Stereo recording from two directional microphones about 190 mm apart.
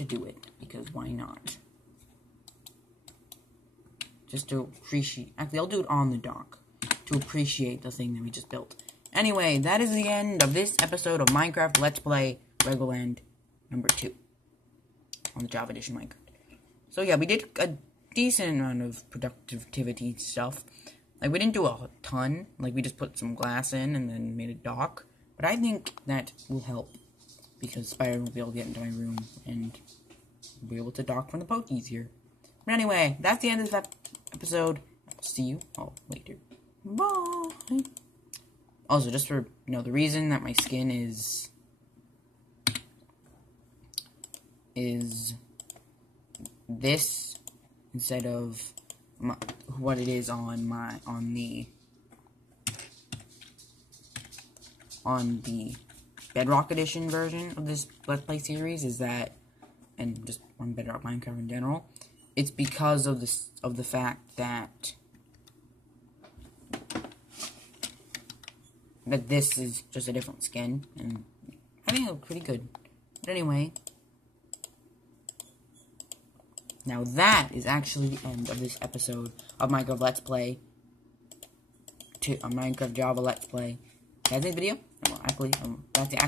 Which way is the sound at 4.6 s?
5° left (ahead or behind).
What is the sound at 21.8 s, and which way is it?
Speech, centre (ahead or behind).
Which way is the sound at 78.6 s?
Centre (ahead or behind).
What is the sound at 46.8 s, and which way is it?
Speech, centre (ahead or behind).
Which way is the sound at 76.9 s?
5° left (ahead or behind).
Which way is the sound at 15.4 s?
5° right (ahead or behind).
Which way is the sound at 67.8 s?
45° left (ahead or behind).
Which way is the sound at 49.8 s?
Centre (ahead or behind).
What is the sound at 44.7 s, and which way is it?
Speech, centre (ahead or behind).